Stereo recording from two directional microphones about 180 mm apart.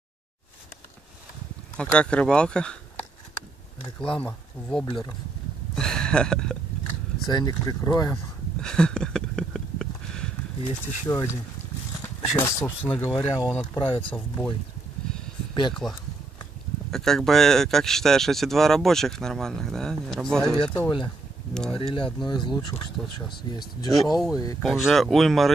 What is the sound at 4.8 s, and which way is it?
Speech, 25° left (ahead or behind).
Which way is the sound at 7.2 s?
20° left (ahead or behind).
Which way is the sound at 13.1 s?
25° left (ahead or behind).